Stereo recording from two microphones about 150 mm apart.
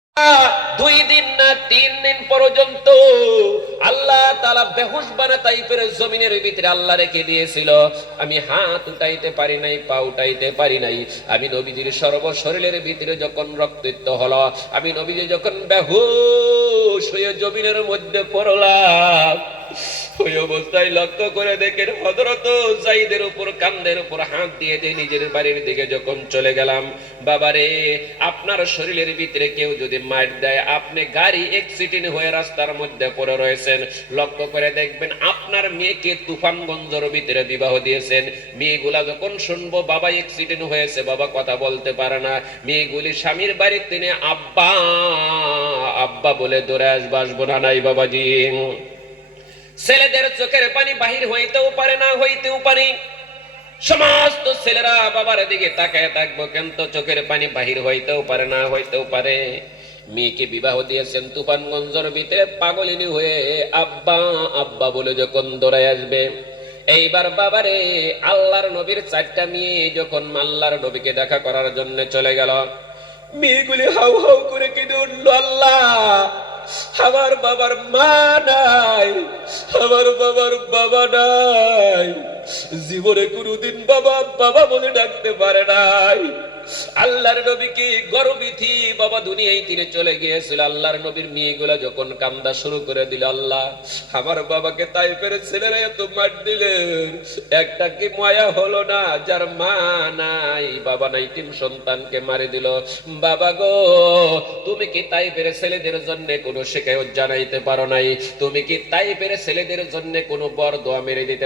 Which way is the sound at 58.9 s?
10° right (ahead or behind).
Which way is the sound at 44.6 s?
10° right (ahead or behind).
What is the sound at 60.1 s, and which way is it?
A man's voice, 25° right (ahead or behind).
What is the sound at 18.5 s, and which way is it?
Speech, 10° right (ahead or behind).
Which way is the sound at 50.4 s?
10° right (ahead or behind).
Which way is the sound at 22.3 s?
10° right (ahead or behind).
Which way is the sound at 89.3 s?
30° right (ahead or behind).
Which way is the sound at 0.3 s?
25° right (ahead or behind).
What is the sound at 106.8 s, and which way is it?
A man's voice, 25° right (ahead or behind).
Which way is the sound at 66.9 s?
30° right (ahead or behind).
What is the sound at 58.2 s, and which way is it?
A man's voice, 25° right (ahead or behind).